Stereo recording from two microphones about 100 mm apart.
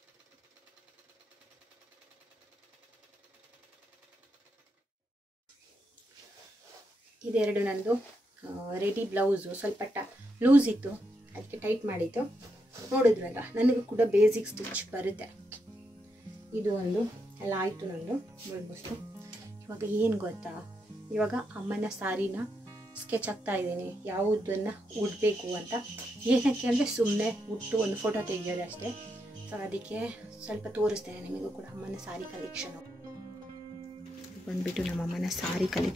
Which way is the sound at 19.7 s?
20° right (ahead or behind).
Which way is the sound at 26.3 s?
10° right (ahead or behind).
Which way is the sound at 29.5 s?
20° right (ahead or behind).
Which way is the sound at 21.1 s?
5° right (ahead or behind).